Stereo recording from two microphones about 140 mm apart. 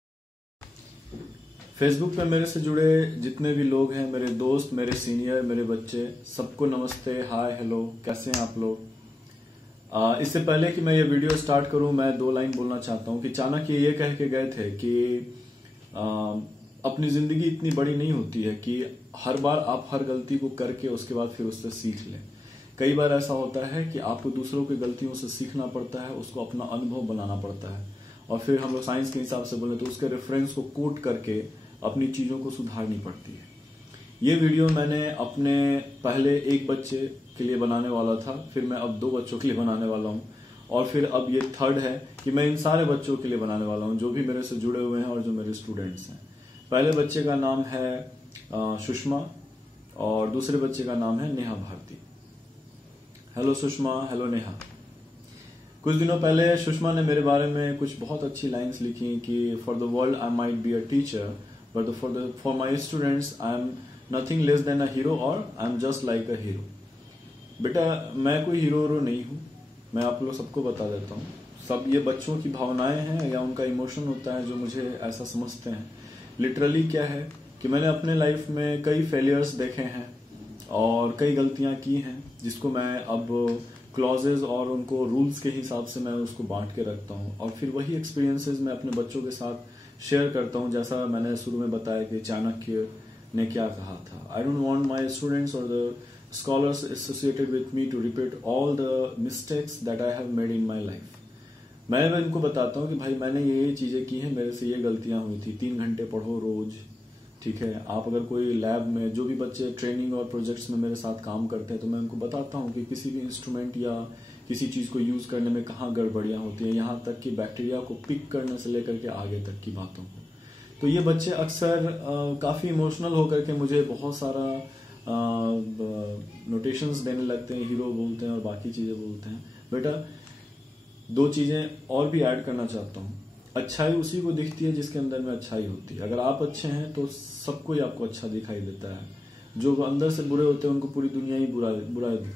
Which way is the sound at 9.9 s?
25° right (ahead or behind).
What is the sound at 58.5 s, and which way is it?
Speech, 20° right (ahead or behind).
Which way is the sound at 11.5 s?
25° right (ahead or behind).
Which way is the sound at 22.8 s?
30° right (ahead or behind).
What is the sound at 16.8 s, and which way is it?
A man's voice, 20° right (ahead or behind).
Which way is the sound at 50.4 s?
25° right (ahead or behind).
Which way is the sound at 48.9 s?
35° right (ahead or behind).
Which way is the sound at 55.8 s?
30° right (ahead or behind).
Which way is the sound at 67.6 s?
25° right (ahead or behind).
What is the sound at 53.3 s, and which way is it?
A man's voice, 25° right (ahead or behind).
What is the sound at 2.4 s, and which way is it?
A man's voice, 30° right (ahead or behind).